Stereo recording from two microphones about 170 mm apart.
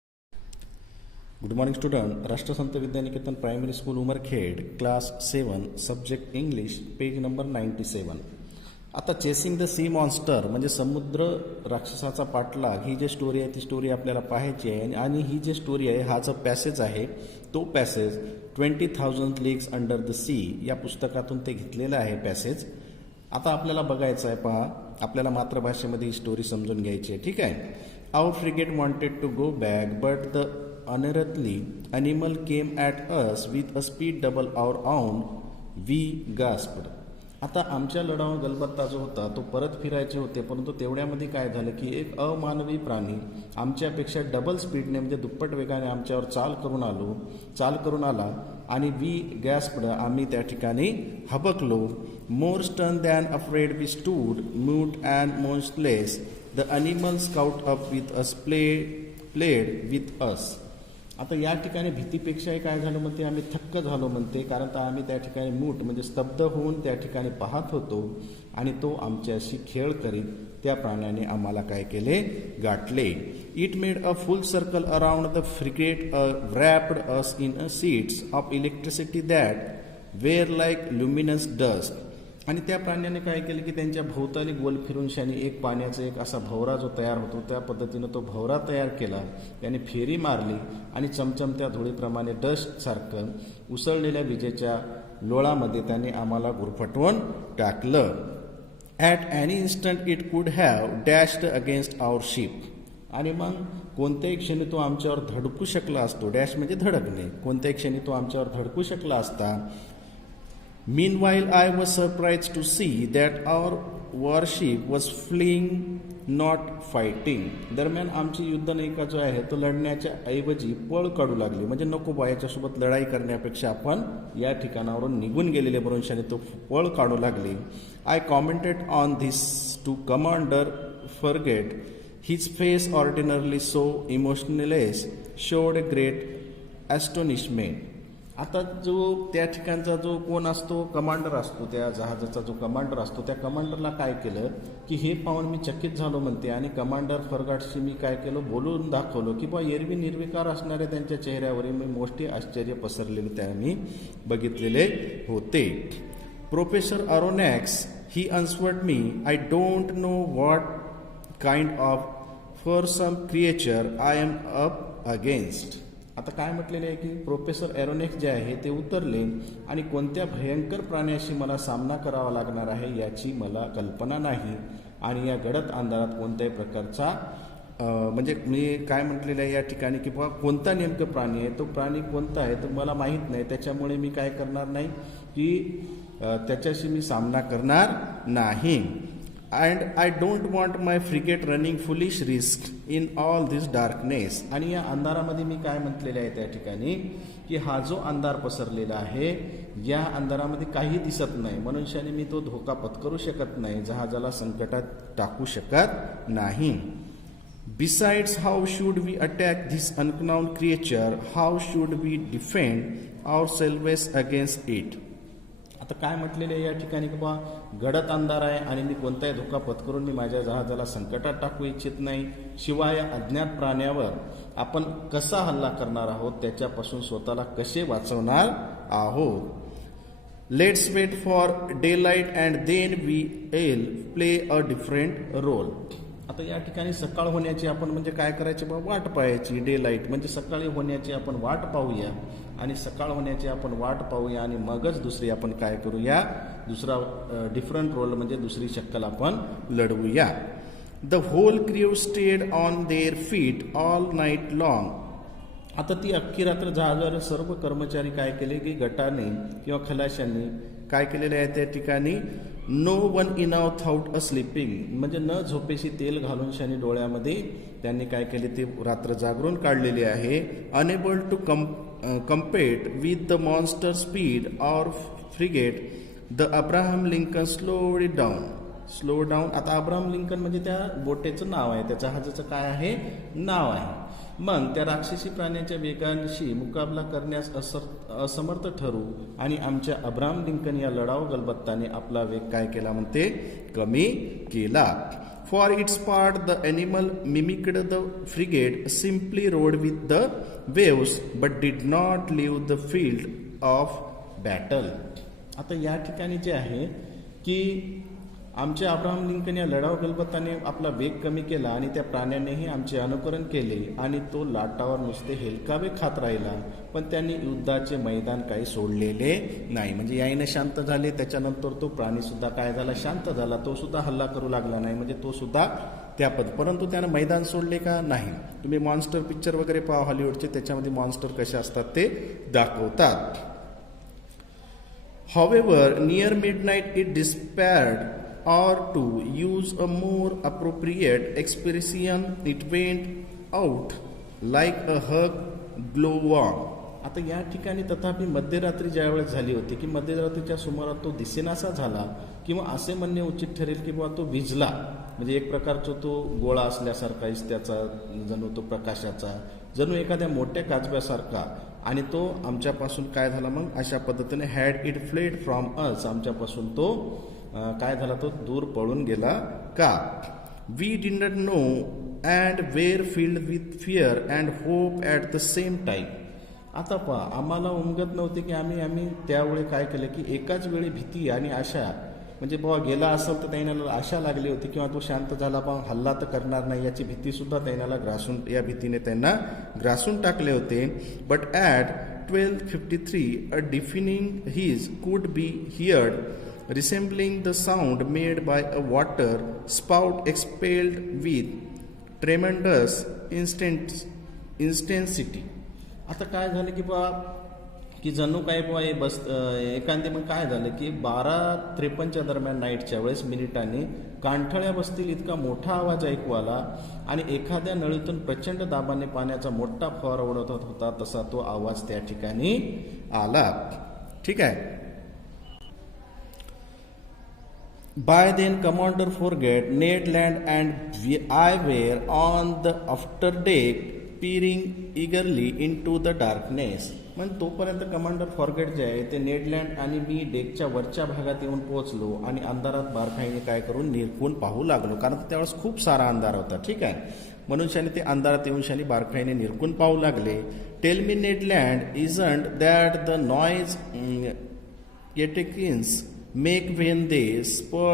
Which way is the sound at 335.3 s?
50° left (ahead or behind).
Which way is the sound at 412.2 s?
35° left (ahead or behind).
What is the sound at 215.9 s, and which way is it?
A man's voice, 40° left (ahead or behind).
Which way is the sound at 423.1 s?
50° left (ahead or behind).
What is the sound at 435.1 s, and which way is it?
A man's voice, 45° left (ahead or behind).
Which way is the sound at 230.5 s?
50° left (ahead or behind).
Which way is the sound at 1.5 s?
45° left (ahead or behind).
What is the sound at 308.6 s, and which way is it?
A man's voice, 40° left (ahead or behind).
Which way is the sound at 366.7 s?
35° left (ahead or behind).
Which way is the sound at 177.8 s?
45° left (ahead or behind).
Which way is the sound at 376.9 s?
35° left (ahead or behind).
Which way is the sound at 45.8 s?
35° left (ahead or behind).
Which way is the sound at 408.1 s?
35° left (ahead or behind).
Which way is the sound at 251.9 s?
50° left (ahead or behind).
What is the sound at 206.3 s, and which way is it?
A man's voice, 50° left (ahead or behind).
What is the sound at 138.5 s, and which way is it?
A man's voice, 35° left (ahead or behind).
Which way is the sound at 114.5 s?
45° left (ahead or behind).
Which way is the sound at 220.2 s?
35° left (ahead or behind).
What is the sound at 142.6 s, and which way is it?
A man's voice, 35° left (ahead or behind).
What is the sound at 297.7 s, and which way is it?
A man's voice, 55° left (ahead or behind).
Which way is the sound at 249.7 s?
55° left (ahead or behind).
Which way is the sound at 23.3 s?
40° left (ahead or behind).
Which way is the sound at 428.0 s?
45° left (ahead or behind).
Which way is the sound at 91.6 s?
35° left (ahead or behind).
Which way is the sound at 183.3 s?
40° left (ahead or behind).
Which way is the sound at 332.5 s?
55° left (ahead or behind).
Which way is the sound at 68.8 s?
35° left (ahead or behind).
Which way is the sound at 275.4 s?
50° left (ahead or behind).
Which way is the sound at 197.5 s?
30° left (ahead or behind).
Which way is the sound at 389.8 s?
50° left (ahead or behind).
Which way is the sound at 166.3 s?
35° left (ahead or behind).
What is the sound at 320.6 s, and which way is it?
A man's voice, 60° left (ahead or behind).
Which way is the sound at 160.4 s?
45° left (ahead or behind).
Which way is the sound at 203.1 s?
35° left (ahead or behind).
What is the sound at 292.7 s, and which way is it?
A man's voice, 50° left (ahead or behind).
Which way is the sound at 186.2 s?
40° left (ahead or behind).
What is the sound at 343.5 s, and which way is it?
A man's voice, 55° left (ahead or behind).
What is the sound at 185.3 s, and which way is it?
Mantra, 40° left (ahead or behind).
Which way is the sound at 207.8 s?
45° left (ahead or behind).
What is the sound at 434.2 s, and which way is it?
Music, 45° left (ahead or behind).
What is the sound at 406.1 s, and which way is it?
Mantra, 35° left (ahead or behind).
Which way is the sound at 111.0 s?
45° left (ahead or behind).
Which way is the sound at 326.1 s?
50° left (ahead or behind).